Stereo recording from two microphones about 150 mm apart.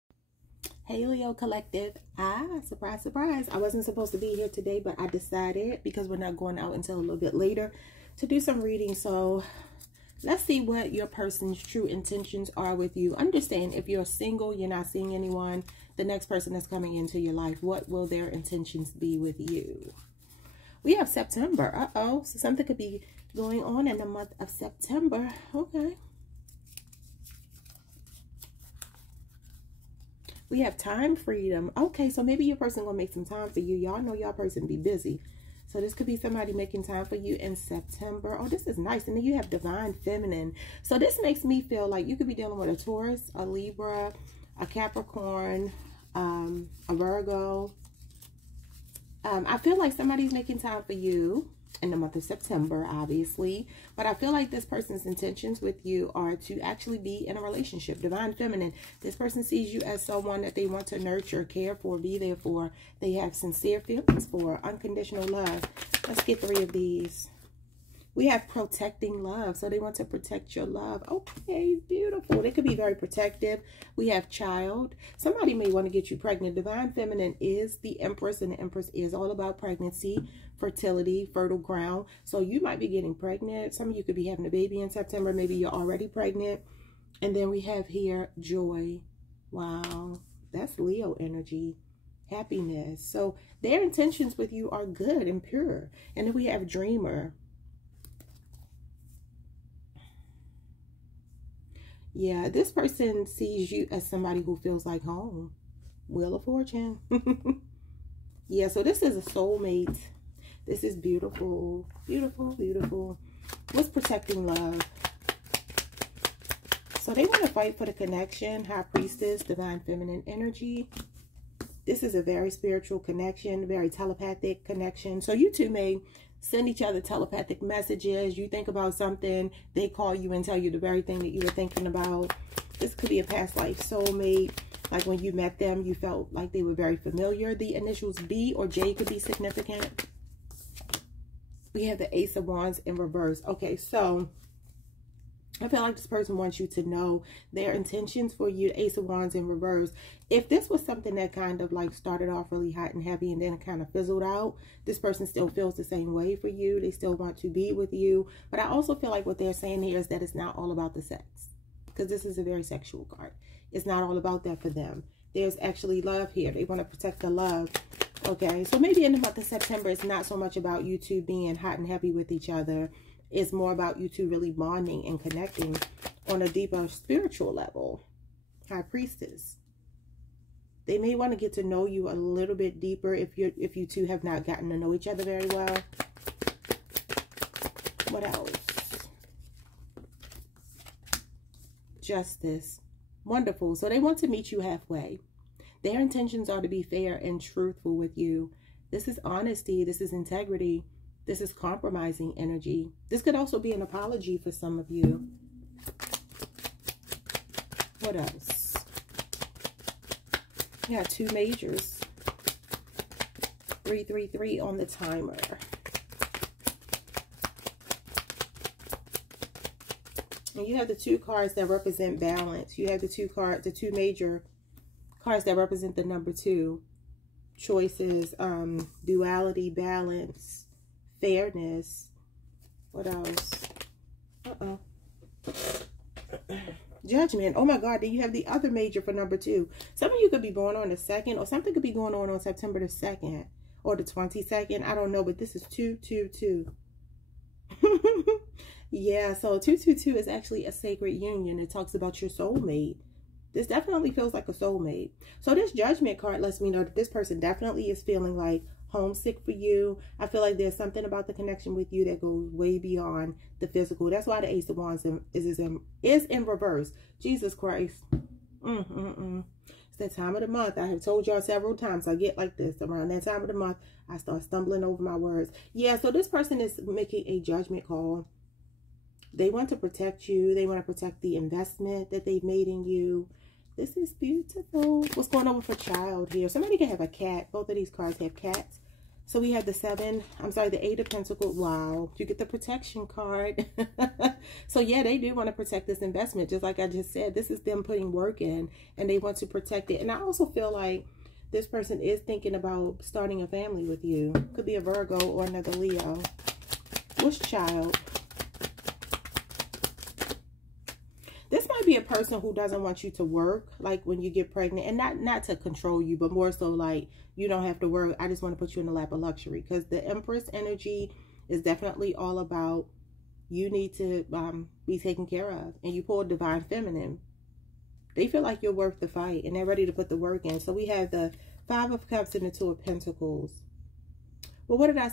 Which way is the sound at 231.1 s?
45° left (ahead or behind).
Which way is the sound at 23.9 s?
45° left (ahead or behind).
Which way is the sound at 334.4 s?
45° left (ahead or behind).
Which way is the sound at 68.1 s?
45° left (ahead or behind).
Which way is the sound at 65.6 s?
15° left (ahead or behind).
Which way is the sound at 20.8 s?
50° left (ahead or behind).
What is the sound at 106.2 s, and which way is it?
Speech, 50° left (ahead or behind).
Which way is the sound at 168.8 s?
50° left (ahead or behind).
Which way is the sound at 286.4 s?
45° left (ahead or behind).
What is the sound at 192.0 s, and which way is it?
Speech, 50° left (ahead or behind).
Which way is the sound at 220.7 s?
40° left (ahead or behind).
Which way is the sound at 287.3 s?
40° left (ahead or behind).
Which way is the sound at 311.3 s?
45° left (ahead or behind).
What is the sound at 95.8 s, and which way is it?
Speech, 50° left (ahead or behind).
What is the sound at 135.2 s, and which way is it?
Speech, 45° left (ahead or behind).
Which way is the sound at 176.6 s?
45° left (ahead or behind).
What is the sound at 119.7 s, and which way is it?
Speech, 50° left (ahead or behind).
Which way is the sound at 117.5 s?
50° left (ahead or behind).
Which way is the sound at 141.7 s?
50° left (ahead or behind).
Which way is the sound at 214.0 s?
45° left (ahead or behind).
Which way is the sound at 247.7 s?
40° left (ahead or behind).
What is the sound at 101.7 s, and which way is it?
A woman's voice, 40° left (ahead or behind).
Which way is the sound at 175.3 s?
20° left (ahead or behind).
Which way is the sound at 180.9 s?
40° left (ahead or behind).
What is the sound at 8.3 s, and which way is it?
Speech, 55° left (ahead or behind).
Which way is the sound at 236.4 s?
60° left (ahead or behind).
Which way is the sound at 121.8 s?
45° left (ahead or behind).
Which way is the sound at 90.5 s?
35° left (ahead or behind).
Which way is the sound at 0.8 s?
45° left (ahead or behind).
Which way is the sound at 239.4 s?
40° left (ahead or behind).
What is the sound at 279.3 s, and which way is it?
Speech, 40° left (ahead or behind).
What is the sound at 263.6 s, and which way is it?
Speech, 45° left (ahead or behind).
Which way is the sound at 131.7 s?
25° left (ahead or behind).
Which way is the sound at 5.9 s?
55° left (ahead or behind).